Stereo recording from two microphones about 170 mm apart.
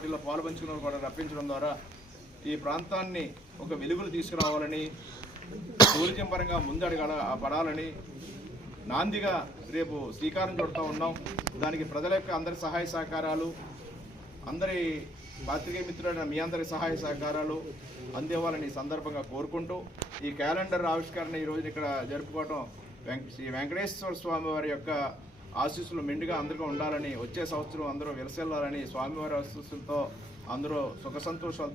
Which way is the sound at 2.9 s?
5° left (ahead or behind).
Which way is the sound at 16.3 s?
Centre (ahead or behind).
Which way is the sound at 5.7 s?
25° left (ahead or behind).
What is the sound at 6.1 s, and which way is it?
A man's voice, 5° left (ahead or behind).